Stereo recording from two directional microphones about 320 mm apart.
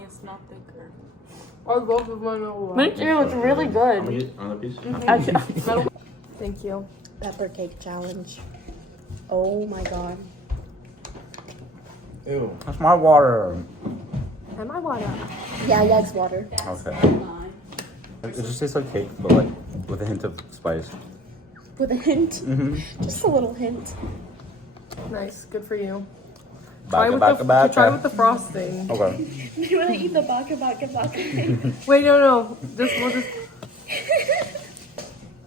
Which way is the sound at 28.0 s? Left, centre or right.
Centre.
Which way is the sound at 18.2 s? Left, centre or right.
Centre.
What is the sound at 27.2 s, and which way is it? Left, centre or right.
Speech, centre.